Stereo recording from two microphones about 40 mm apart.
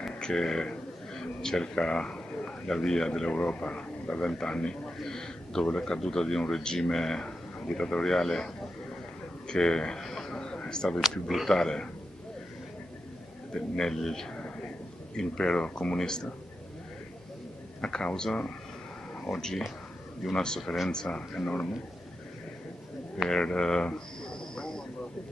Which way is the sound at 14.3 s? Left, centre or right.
Left.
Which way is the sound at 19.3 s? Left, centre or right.
Centre.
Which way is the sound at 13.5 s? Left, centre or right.
Centre.